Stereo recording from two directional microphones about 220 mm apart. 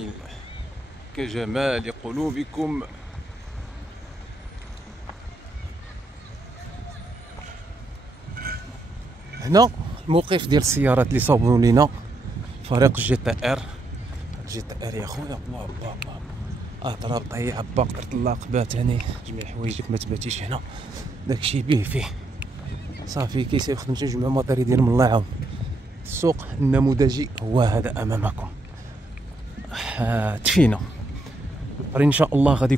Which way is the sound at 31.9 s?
5° right (ahead or behind).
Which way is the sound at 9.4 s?
15° right (ahead or behind).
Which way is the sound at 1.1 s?
Centre (ahead or behind).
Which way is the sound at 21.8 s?
5° right (ahead or behind).